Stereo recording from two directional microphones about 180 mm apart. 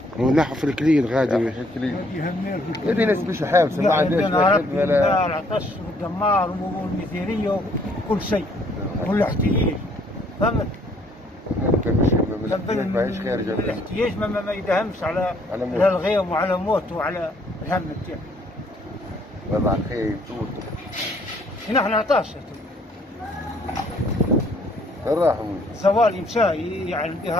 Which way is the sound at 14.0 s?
5° left (ahead or behind).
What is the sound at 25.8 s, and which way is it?
Speech, 35° left (ahead or behind).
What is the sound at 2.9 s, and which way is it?
Speech, 10° right (ahead or behind).